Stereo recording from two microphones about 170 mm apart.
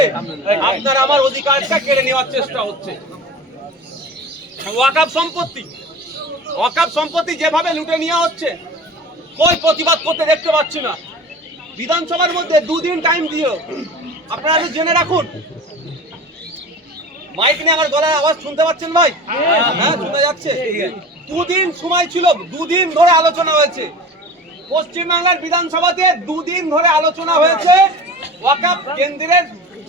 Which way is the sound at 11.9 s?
25° right (ahead or behind).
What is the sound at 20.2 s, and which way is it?
A man's voice, 25° right (ahead or behind).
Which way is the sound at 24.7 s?
25° right (ahead or behind).